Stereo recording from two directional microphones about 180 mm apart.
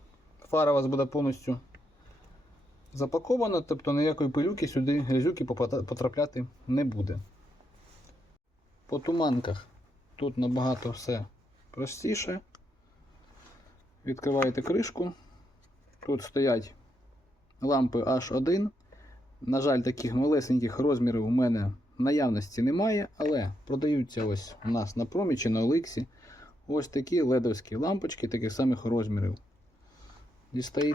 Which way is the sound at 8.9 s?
20° left (ahead or behind).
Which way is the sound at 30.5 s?
20° left (ahead or behind).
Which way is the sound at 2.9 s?
15° left (ahead or behind).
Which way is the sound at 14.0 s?
15° left (ahead or behind).